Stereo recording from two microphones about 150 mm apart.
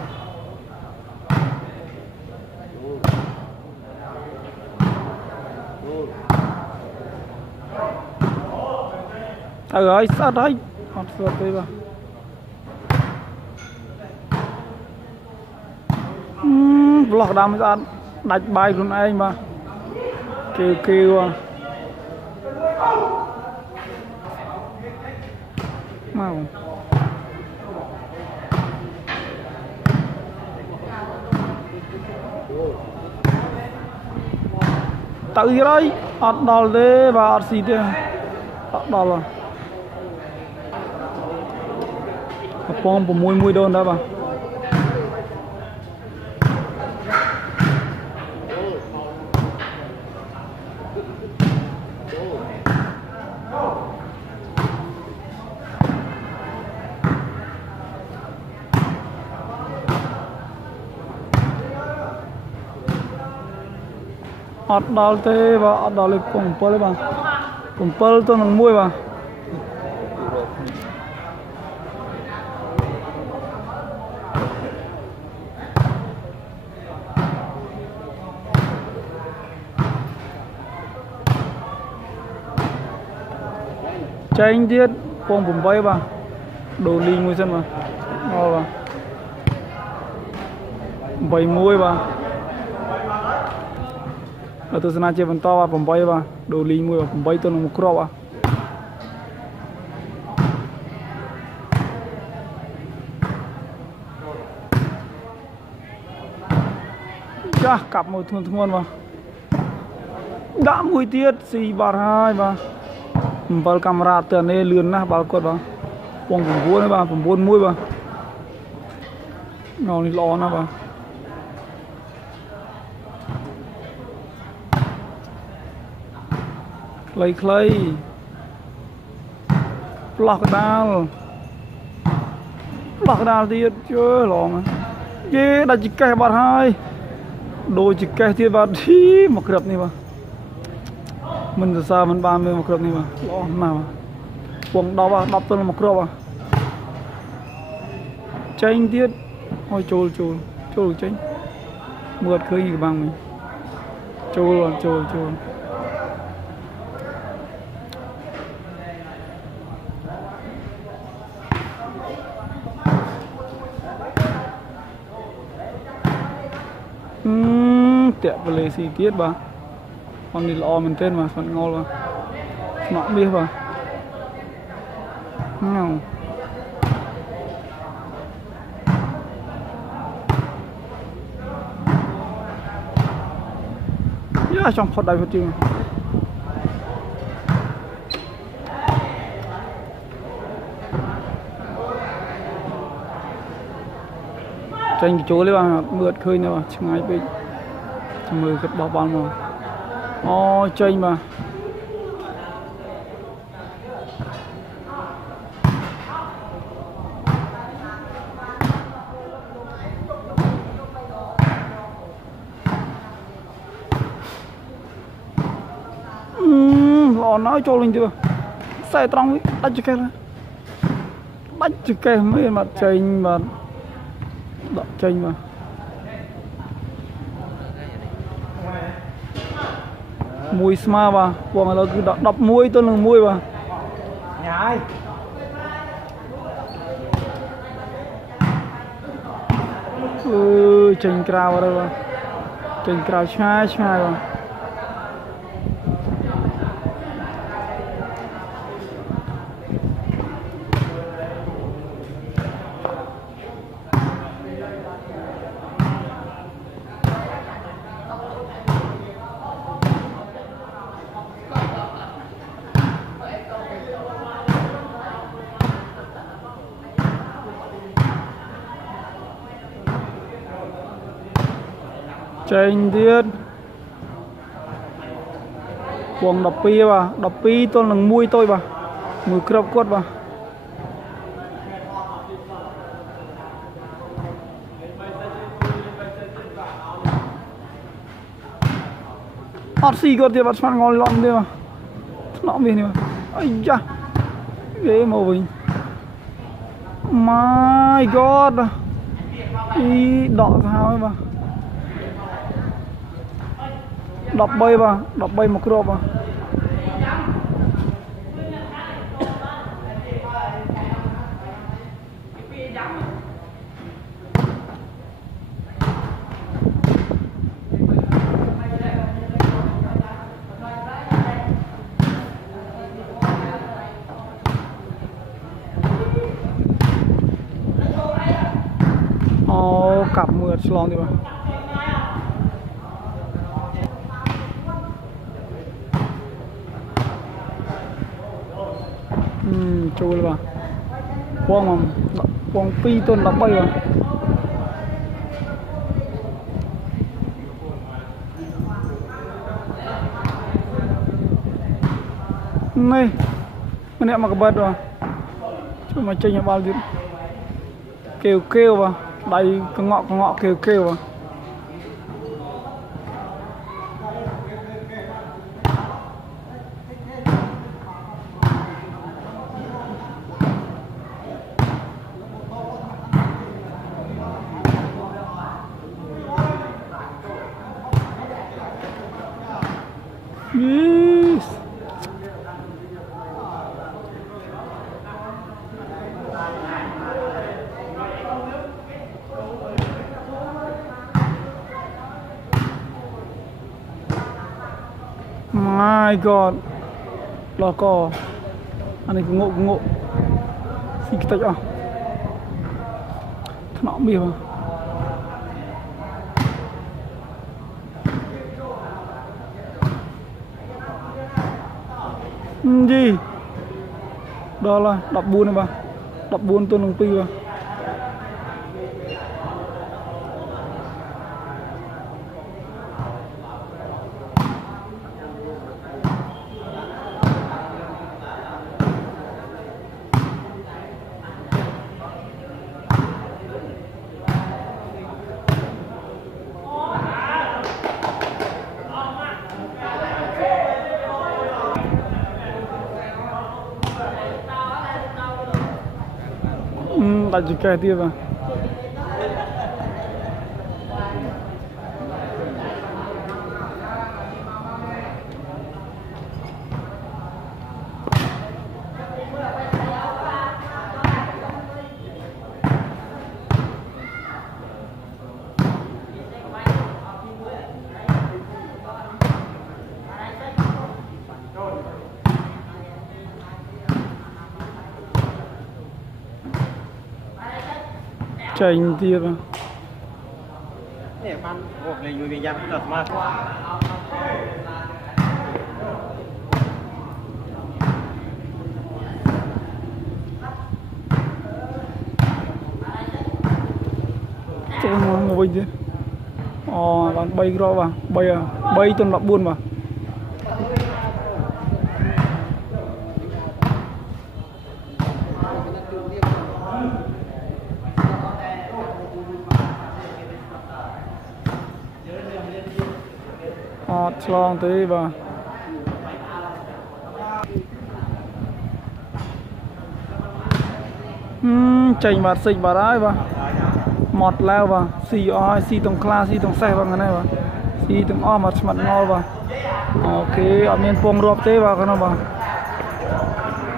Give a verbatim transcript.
Ừ ơi, sao đấy? Không sửa tới vào. Ừm, vlog đang ra đặt bài luôn anh mà. Kêu kêu mau. Tự gì đấy? ọt đòn thế và ọt xịt thế. ọt đòn rồi. Phong của mùi mùi đôn đó bà. ọt đòn thế và ọt đòn lên cùng pơ đấy bà. Cùng pơ tôi nâng mùi bà. Chanh tiết phong bùm bay vào đồ ly ngôi sân mà ngon vào bảy môi vào ở từ sana chơi vẫn to vào bùm bay vào đồ ly môi vào bùm bay tôi là một crop vào cha cặp một thun thun vào đã mùi tiết xì bạt hai vào bal kamera tờ này lươn na bal cột vào phong bùm buôn vào bùm buôn mũi vào ngon đi lo na vào clay clay block down block down tiết chưa lòng ye đã chỉ kẻ bạt hai đôi chỉ kẻ tiết bạt đi một cặp này vào mình sao mình ba mươi một cặp này mà lo nào quần đau vào đập tôi một cặp à tranh tiết ôi trôi trôi trôi tranh mượt khơi như bằng mình trôi rồi trôi trôi ừm tiệm về lề xì tiết ba con đi lo mình tên mà phần ngon mà nọ biết vào ngon yeah trong phật đại phật chứ tranh chỗ lấy vào mượt khơi nữa chẳng ai biết mười cái bao ban rồi ô tranh mà lò nói cho lên chưa xe trong đánh chữ cây đánh chữ cây mấy mặt tranh mà đọc tranh mà mùi sma vào bọn nó cứ đọc mùi tôi là mùi vào nhái ừ tranh cao vào đây vào tranh cao chai chai vào tranh tiết Quần đập pi bà, đập pi tôi là mui tôi bà, mùi crop quất bà. Hot xì quất thì bắt fan ngon lắm đi mà, nó về này mà, ây da, ghê màu bình, my god, đi đọ vào ấy bà. Đập bay vào, đập bay một crop vào. Ồ, cặp mượt slon đi vào. Chui vào quăng mà quăng pi tôn đập bay vào. Này mình em mà cái bật vào chứ mà chơi nhà bao nhiêu kêu kêu vào đây cái ngọ cái ngọ kêu kêu vào. Yes. My god. Lo co. Anh này cũng ngộ cũng ngộ. Xí cái tay à. Nó bìa mà. Gì đó là đập buôn này bà, đập buôn tôi nông pi bà. Tại chỉ kẻ tiếp à. Chanh tiếp à. Nè fan, một người người dân cũng được mà. Chỗ nó ngồi chứ. Ồ, bạn bay rõ vào, bay à, bay tuần đập buôn vào. Long tí và uhm, chành bạt xịt bạt ái và mọt leo và xì oi xì tông kla xì tông xe vào cái này và xì tông o mặt mặt ngô và ok ở miền phong rộp tế vào cái nó vào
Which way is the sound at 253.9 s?
20° left (ahead or behind).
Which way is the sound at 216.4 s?
5° right (ahead or behind).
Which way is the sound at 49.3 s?
25° left (ahead or behind).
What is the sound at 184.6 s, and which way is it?
Speech, 5° right (ahead or behind).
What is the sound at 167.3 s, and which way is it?
Speech, 5° right (ahead or behind).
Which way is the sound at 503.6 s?
Centre (ahead or behind).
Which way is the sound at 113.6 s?
5° right (ahead or behind).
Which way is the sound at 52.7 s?
20° left (ahead or behind).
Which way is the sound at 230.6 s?
5° right (ahead or behind).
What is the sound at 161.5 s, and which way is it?
Basketball bounce, 20° right (ahead or behind).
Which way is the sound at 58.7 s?
25° right (ahead or behind).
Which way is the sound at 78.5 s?
30° right (ahead or behind).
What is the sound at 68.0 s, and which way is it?
Speech, 15° right (ahead or behind).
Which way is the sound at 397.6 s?
10° right (ahead or behind).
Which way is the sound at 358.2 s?
5° right (ahead or behind).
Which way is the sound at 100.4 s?
5° right (ahead or behind).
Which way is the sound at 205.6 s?
20° left (ahead or behind).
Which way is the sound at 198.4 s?
5° right (ahead or behind).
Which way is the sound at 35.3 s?
5° right (ahead or behind).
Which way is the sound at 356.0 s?
5° right (ahead or behind).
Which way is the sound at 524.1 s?
5° right (ahead or behind).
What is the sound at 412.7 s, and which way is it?
A man's voice, 10° right (ahead or behind).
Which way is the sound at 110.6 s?
5° right (ahead or behind).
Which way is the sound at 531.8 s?
15° right (ahead or behind).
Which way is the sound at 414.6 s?
10° right (ahead or behind).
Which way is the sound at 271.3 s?
5° right (ahead or behind).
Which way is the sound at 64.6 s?
10° right (ahead or behind).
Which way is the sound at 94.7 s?
Centre (ahead or behind).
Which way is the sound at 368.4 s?
35° right (ahead or behind).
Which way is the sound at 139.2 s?
5° right (ahead or behind).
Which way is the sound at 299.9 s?
10° right (ahead or behind).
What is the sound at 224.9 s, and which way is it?
Speech, 15° right (ahead or behind).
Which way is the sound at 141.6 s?
Centre (ahead or behind).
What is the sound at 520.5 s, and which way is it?
Basketball bounce, 5° left (ahead or behind).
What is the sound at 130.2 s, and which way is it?
Speech, centre (ahead or behind).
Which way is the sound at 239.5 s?
5° right (ahead or behind).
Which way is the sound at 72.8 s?
5° right (ahead or behind).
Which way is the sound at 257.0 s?
35° right (ahead or behind).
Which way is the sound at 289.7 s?
5° right (ahead or behind).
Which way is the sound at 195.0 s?
5° right (ahead or behind).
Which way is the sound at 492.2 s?
35° right (ahead or behind).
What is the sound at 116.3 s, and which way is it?
Speech, centre (ahead or behind).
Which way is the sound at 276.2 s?
5° right (ahead or behind).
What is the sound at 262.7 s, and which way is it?
Basketball bounce, 30° right (ahead or behind).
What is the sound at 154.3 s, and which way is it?
Speech, 5° right (ahead or behind).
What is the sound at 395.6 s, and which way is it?
Speech, 5° right (ahead or behind).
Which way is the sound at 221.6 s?
10° right (ahead or behind).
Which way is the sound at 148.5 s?
5° right (ahead or behind).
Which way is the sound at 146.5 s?
15° left (ahead or behind).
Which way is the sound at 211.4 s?
25° right (ahead or behind).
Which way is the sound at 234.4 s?
20° right (ahead or behind).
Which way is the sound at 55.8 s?
Centre (ahead or behind).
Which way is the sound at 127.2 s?
5° right (ahead or behind).